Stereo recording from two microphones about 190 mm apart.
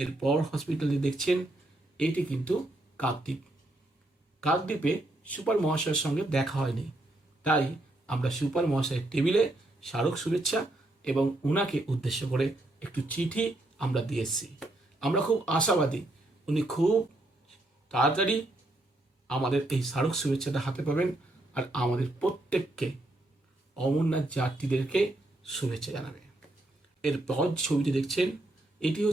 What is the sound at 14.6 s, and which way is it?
Speech, 5° left (ahead or behind).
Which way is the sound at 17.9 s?
5° left (ahead or behind).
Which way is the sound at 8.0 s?
Centre (ahead or behind).